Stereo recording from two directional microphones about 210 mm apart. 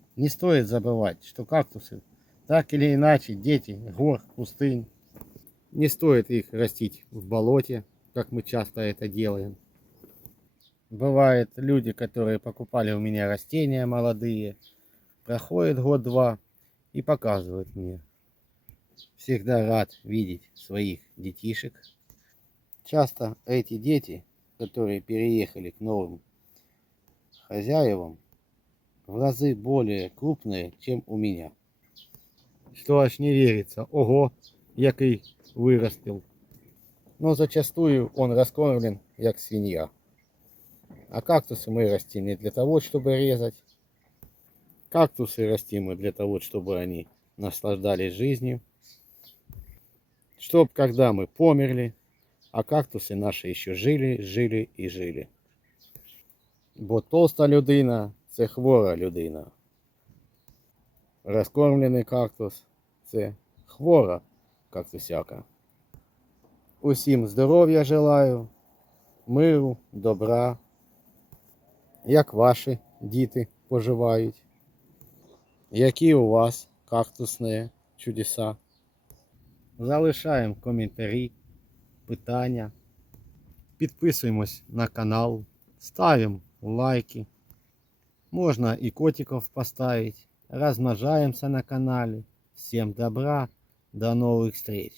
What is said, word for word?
Не стоит забывать, что кактусы, так или иначе, дети гор, пустынь. Не стоит их растить в болоте, как мы часто это делаем. Бывают люди, которые покупали у меня растения молодые, проходит год-два и показывают мне. Всегда рад видеть своих детишек. Часто эти дети, которые переехали к новым хозяевам, в разы более крупные, чем у меня. Что аж не верится. Ого, який вырастил. Но зачастую он раскормлен, як свинья. А кактусы мы растим не для того, чтобы резать. Кактусы растим мы для того, чтобы они наслаждались жизнью. Чтоб когда мы померли, а кактуси наші еще жили, жили і жили. Бо толста людина – це хвора людина. Розкормлений кактус – це хвора кактусяка. Усім здоров'я желаю, миру, добра. Як ваші діти поживають? Які у вас кактусні чудеса? Залишаємо коментарі, питання. Підписуємось на канал, ставимо лайки. Можна і котиков поставить. Размножаемся на канале. Всем добра, до новых встреч.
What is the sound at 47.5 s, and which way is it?
Speech, 5° left (ahead or behind).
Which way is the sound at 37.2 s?
5° left (ahead or behind).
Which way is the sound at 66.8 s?
Centre (ahead or behind).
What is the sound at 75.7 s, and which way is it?
Speech, centre (ahead or behind).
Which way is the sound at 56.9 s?
Centre (ahead or behind).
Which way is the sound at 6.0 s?
5° left (ahead or behind).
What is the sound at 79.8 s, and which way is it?
Speech, centre (ahead or behind).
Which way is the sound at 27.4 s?
Centre (ahead or behind).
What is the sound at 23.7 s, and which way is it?
Speech, centre (ahead or behind).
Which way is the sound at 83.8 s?
Centre (ahead or behind).